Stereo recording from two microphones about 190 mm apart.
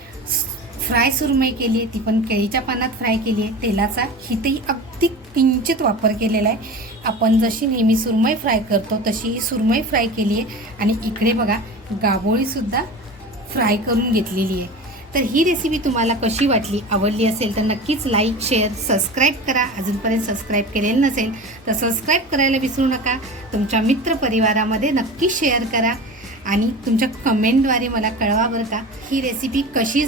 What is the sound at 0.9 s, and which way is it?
A woman's voice, 50° right (ahead or behind).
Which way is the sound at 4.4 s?
50° right (ahead or behind).